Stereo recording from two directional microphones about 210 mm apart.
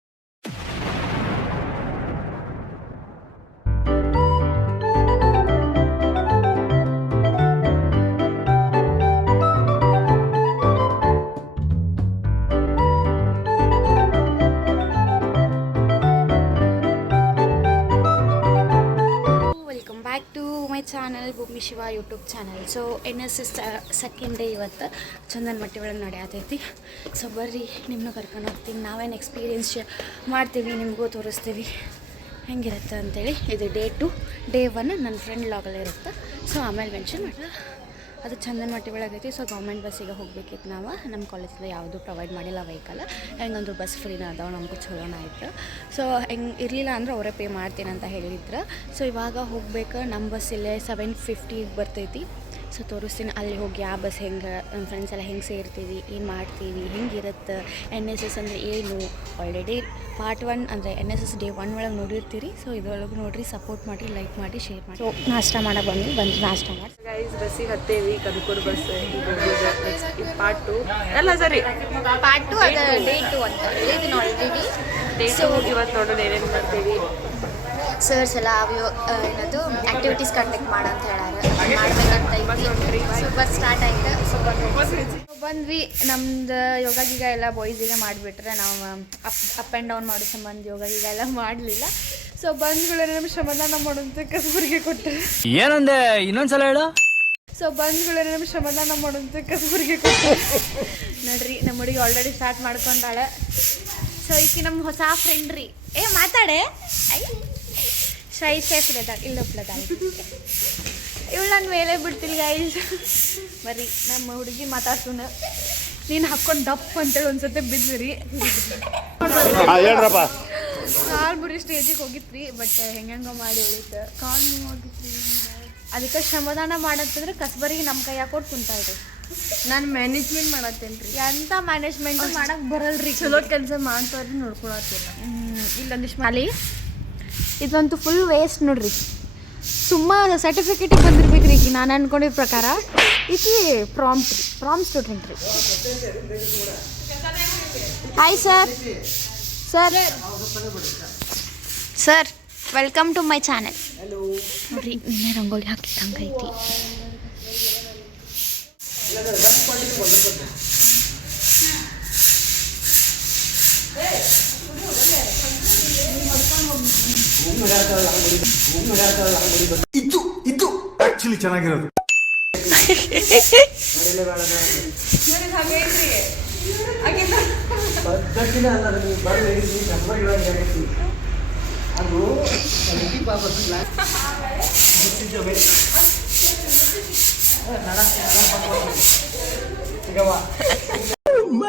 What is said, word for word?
Channel ಭೂಮಿ Shiva YouTube channel. So N S S second day ಇವತ್ತು ಚಂದನ್ ಮಟ್ಟಿ ಒಳಗೆ ನಡೆಯತೈತಿ. ಸೊ ಬರ್ರಿ ನಿಮ್ಮನ್ನು ಕರ್ಕೊಂಡು ಹೋಗ್ತೀನಿ, ನಾವೇನು ಎಕ್ಸ್ಪೀರಿಯೆನ್ಸ್ ಮಾಡ್ತೀವಿ ನಿಮಗೂ ತೋರಿಸ್ತೀವಿ ಹೆಂಗಿರುತ್ತೆ ಅಂತೇಳಿ. ಇದು ಡೇ ಟು ಡೇ ಒನ್ ನನ್ನ ಫ್ರೆಂಡ್ ಲಾಗಲ್ಲಿ ಇರುತ್ತೆ. ಸೊ ಆಮೇಲೆ ಮೆನ್ಷನ್ ಮಾಡಿ ಅದು ಚಂದನ್ ಮಟ್ಟಿ ಒಳಗೈತಿ. ಸೊ ಗೌರ್ಮೆಂಟ್ ಬಸ್ಸಿಗೆ ಹೋಗ್ಬೇಕಿತ್ತು. ನಾವು ನಮ್ಮ ಕಾಲೇಜಿಂದ ಯಾವುದೂ ಪ್ರೊವೈಡ್ ಮಾಡಿಲ್ಲ ವೆಹಿಕಲ್. ಹೆಂಗಂದ್ರು ಬಸ್ ಫ್ರೀನ ಅದಾವೆ, ನಮಗೂ ಚಲೋನ ಆಯಿತು. ಸೊ ಹೆಂಗೆ ಇರಲಿಲ್ಲ ಅಂದ್ರೆ ಅವರೇ ಪೇ ಮಾಡ್ತೀನಿ ಅಂತ ಹೇಳಿದ್ರು. ಸೊ ಇವಾಗ ಹೋಗ್ಬೇಕು. ನಮ್ಮ ಬಸ್ ಇಲ್ಲೇ ಸೆವೆನ್ ಫಿಫ್ಟಿಗೆ ಬರ್ತೈತಿ. ಸೊ ತೋರಿಸ್ತೀನಿ ಅಲ್ಲಿ ಹೋಗಿ ಆ ಬಸ್ ಹೆಂಗೆ ನಮ್ಮ ಫ್ರೆಂಡ್ಸ್ ಎಲ್ಲ ಹೆಂಗೆ ಸೇರ್ತೀವಿ, ಏನು ಮಾಡ್ತೀವಿ, ಹೆಂಗಿರುತ್ತೆ, ಎನ್ ಎಸ್ ಎಸ್ ಅಂದರೆ ಏನು. ಆಲ್ರೆಡಿ ಪಾರ್ಟ್ ಒನ್ ಅಂದರೆ N S S day one ಒಳಗೆ ನೋಡಿರ್ತೀರಿ. ಸೊ ಇದ್ರೊಳಗೆ ನೋಡಿರಿ, ಸಪೋರ್ಟ್ ಮಾಡಿ, ಲೈಕ್ ಮಾಡಿ, ಶೇರ್ ಮಾಡಿ. ಸೊ ನಾಷ್ಟ ಮಾಡೋಕೆ ಬಂದು ಬಂದು ನಾಷ್ಟ ಮಾಡಿ ಗೈಸ್ ಬಸ್ಸಿಗೆ ಹತ್ತೇವಿ. ಕನಕೂರು ಬಸ್ ನೆಕ್ಸ್ಟ್ ಇದು ಪಾರ್ಟ್ ಟು ಅಲ್ಲ ಸರಿ ಪಾರ್ಟ್ ಟು ಅದು ಡೇ ಟು ಅಂತ ಹೇಳಿದ್ದೀನಿ ಆಲ್ರೆಡಿ. ಡೇ ಟು ಇವತ್ತು ನೋಡೋದು ಏನೇನು ಮಾಡ್ತೀವಿ. ಸರ್ಸ್ ಎಲ್ಲ ಅವು ಏನದು ಆ್ಯಕ್ಟಿವಿಟೀಸ್ ಕಂಡಕ್ಟ್ ಮಾಡ ಅಂತ ಹೇಳಾರೆ, ಮಾಡ್ಬೇಕಂತ ಬಸ್ ಸ್ಟಾರ್ಟ್ ಆಯ್ತು. ಸೊ ಬಂದ್ವಿ. ನಮ್ದು ಯೋಗ ಗೀಗ ಎಲ್ಲ ಬಾಯ್ಸಿಗೆ ಮಾಡಿಬಿಟ್ರೆ ನಾವು ಅಪ್ ಅಪ್ ಆ್ಯಂಡ್ ಡೌನ್ ಮಾಡೋ ಸಂಬಂಧ ಯೋಗ ಗೀಗ ಎಲ್ಲ ಮಾಡಲಿಲ್ಲ. ಸೊ ಬಂದ್ಗಳು ನಮ್ಮ ಶ್ರಮದಾನ ಮಾಡೋಂತ ಕಸಬುರಿಗೆ ಕೊಟ್ಟರು. ಏನಂದೆ ಇನ್ನೊಂದ್ಸಲ ಹೇಳು. ಸೊ ಬಂದ್ಗಳು ನಮ್ಮ ಶ್ರಮದಾನ ಮಾಡೋಂತ ಕಸಬುರಿಗೆ ಕೊಟ್ಟರು. ನೋಡ್ರಿ ನಮ್ಮ ಹುಡುಗಿ ಆಲ್ರೆಡಿ ಸ್ಟಾರ್ಟ್ ಮಾಡ್ಕೊಂಡಾಳೆ. ಸೊ ಈಕಿ ನಮ್ಮ ಹೊಸ ಫ್ರೆಂಡ್ ರೀ. ಏ ಮಾತಾಡೆ ಐ ಶೈ ಶೇಫ್ ಇಲ್ಲದಾಳೆ ಇಲ್ಲೊಪ್ಲದಾಳೆ. ಇವಳು ನಾನು ಮೇಲೆ ಬಿಡ್ತಿಲ್ಲ ಗೈಸ್. ಬರ್ರಿ ನಮ್ಮ ಹುಡುಗಿ ಮಾತಾಡ್ಸೋಣ. ನೀನು ಹಾಕ್ಕೊಂಡು ಡಪ್ ಅಂತೇಳಿ ಒಂದ್ಸತಿ ಬಿದ್ದಿರಿ. ಕಾಲ್ ಬುರಿ ಸ್ಟೇಜಿಗೆ ಹೋಗಿತ್ರಿ, ಬಟ್ ಹೆಂಗಂಗ ಮಾಡಿ ಉಳಿತು. ಕಾಲ್ ಹೋಗಿತ್ರಿ. ಅದಕ್ಕೆ ಶ್ರಮದಾನ ಮಾಡತ್ತಂದ್ರೆ ಕಸ್ಬರಿಗೆ ನಮ್ಮ ಕೈ ಹಾಕೊಟ್ಟು ಕುಂತಾ ಇದ್ರಿ. ನಾನು ಮ್ಯಾನೇಜ್ಮೆಂಟ್ ಮಾಡತ್ತೇನೆ ರೀ. ಎಂಥ ಮ್ಯಾನೇಜ್ಮೆಂಟ್ ಮಾಡಕ್ಕೆ ಬರಲ್ರಿ. ಚಲೋ ಕೆಲಸ ಮಾಡ್ತಾರ್ರಿ, ನೋಡ್ಕೊಳತ್ತಿಲ್ಲ. ಹ್ಞೂ ಇಲ್ಲೊಂದಿಷ್ಟು ಮಾಲಿ ಇದಂತೂ ಫುಲ್ ವೇಸ್ಟ್ ನೋಡ್ರಿ. ಸುಮ್ಮ ಸರ್ಟಿಫಿಕೇಟಿಗೆ ಬಂದಿರ್ಬೇಕು ರೀ. ಈಗ ನಾನು ಅನ್ಕೊಂಡಿದ್ದ ಪ್ರಕಾರ ಈಕಿ ಪ್ರಾಂಪ್ಟ್ ರೀ ಪ್ರಾಂಪ್ಟ್ ಸ್ಟೂಡೆಂಟ್ ರೀ. Hi sir. Sir sir welcome to my channel. ನೋಡ್ರಿ ನಿನ್ನೆ ರಂಗೋಲಿ ಹಾಕಿಟ್ಟಂಗೈತಿ. ಇದು ಇದು ಆಕ್ಚುಲಿ ಚೆನ್ನಾಗಿರೋದು.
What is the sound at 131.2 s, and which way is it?
Speech, 5° right (ahead or behind).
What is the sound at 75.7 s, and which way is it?
Speech, 5° right (ahead or behind).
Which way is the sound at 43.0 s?
5° right (ahead or behind).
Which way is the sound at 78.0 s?
15° left (ahead or behind).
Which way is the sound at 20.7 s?
Centre (ahead or behind).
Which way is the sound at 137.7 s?
15° left (ahead or behind).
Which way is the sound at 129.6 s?
10° left (ahead or behind).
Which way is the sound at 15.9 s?
Centre (ahead or behind).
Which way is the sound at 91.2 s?
10° right (ahead or behind).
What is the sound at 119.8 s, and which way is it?
Speech, centre (ahead or behind).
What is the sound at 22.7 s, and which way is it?
A woman's voice, centre (ahead or behind).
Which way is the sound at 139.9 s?
Centre (ahead or behind).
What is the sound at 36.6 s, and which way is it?
A woman's voice, 5° right (ahead or behind).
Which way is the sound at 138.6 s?
Centre (ahead or behind).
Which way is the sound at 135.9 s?
Centre (ahead or behind).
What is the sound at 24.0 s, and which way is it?
A woman's voice, 5° right (ahead or behind).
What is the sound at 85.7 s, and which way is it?
Speech, 5° right (ahead or behind).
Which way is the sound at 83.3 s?
15° left (ahead or behind).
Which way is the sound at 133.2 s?
10° left (ahead or behind).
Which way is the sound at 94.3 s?
5° right (ahead or behind).